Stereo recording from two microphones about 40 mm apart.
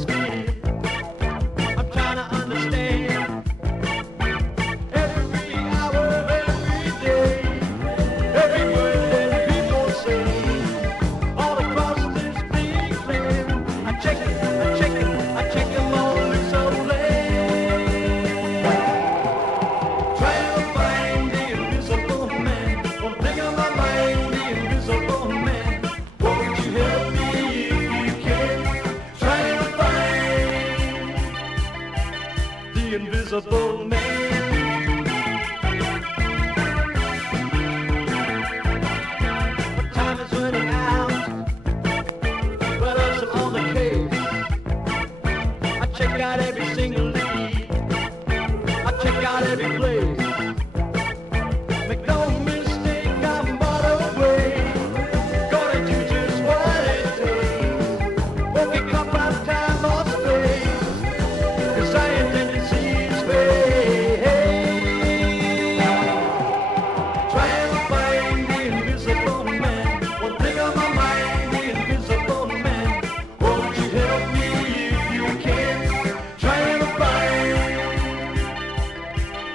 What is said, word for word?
Invisible man. But time is running out, but I'm still on the case. I check out every single lead, I check out every place. Make no mistake, I'm bought away. Gonna do just what it takes. Won't get caught by time or space, 'cause I intend to see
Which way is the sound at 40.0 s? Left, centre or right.
Centre.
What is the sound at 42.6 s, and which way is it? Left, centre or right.
Music, centre.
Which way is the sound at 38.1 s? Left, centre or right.
Centre.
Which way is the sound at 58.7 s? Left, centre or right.
Centre.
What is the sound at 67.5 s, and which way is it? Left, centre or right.
Music, centre.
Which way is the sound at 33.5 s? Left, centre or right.
Centre.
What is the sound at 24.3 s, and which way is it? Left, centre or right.
Music, centre.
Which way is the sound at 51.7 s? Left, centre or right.
Centre.